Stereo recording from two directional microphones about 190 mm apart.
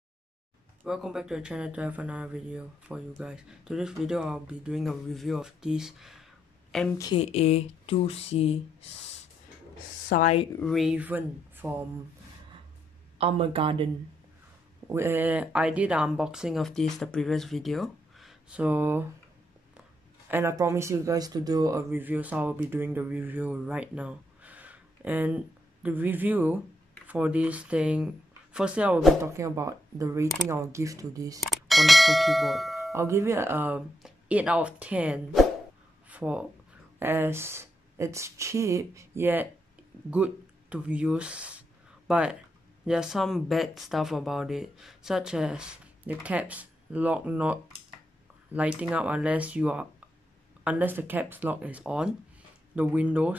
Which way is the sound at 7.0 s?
20° left (ahead or behind).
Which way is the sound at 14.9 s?
15° right (ahead or behind).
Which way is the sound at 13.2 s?
30° right (ahead or behind).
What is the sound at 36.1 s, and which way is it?
Speech, 5° right (ahead or behind).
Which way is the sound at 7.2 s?
35° left (ahead or behind).